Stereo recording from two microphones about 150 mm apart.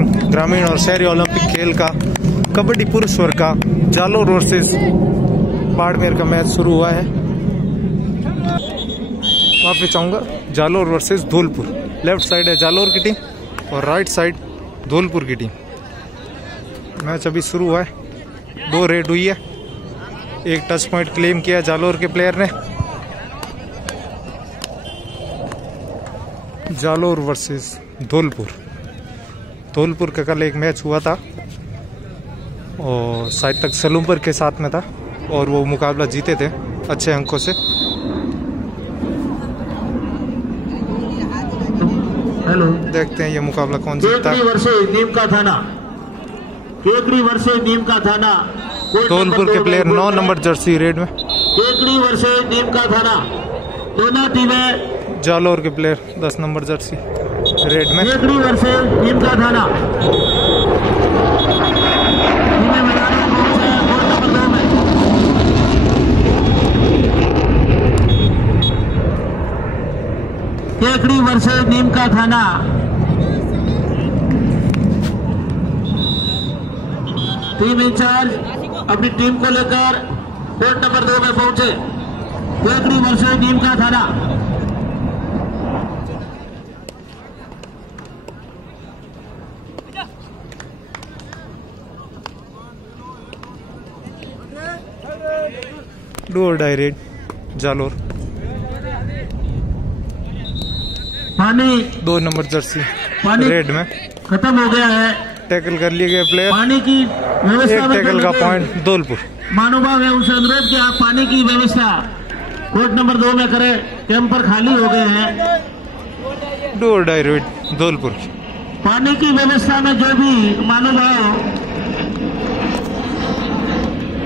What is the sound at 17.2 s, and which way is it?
Speech, 20° left (ahead or behind).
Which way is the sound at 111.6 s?
40° right (ahead or behind).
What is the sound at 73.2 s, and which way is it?
Vehicle, 90° left.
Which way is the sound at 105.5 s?
15° left (ahead or behind).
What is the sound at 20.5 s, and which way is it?
A man's voice, centre (ahead or behind).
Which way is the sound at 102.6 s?
90° left.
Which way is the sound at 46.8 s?
55° right (ahead or behind).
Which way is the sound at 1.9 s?
55° left (ahead or behind).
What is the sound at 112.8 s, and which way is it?
A man's voice, 55° right (ahead or behind).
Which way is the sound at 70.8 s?
20° left (ahead or behind).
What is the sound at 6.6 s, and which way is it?
Speech, 30° left (ahead or behind).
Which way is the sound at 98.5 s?
90° left.